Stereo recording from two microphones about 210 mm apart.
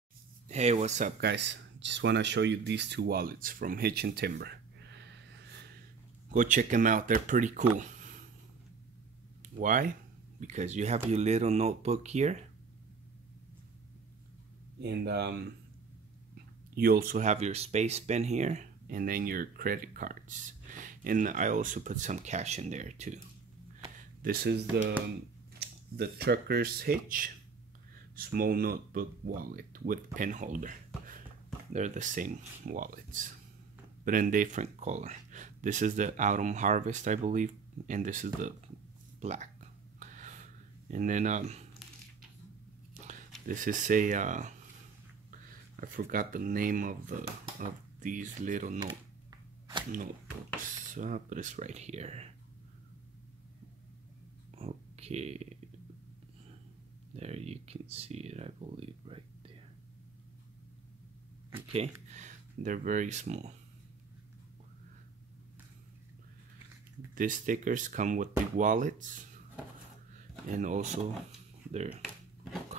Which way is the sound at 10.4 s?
35° right (ahead or behind).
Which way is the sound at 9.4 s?
40° right (ahead or behind).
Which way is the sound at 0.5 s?
30° right (ahead or behind).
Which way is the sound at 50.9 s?
35° right (ahead or behind).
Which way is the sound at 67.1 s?
40° right (ahead or behind).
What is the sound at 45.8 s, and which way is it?
Speech, 40° right (ahead or behind).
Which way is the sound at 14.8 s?
50° right (ahead or behind).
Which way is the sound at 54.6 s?
30° right (ahead or behind).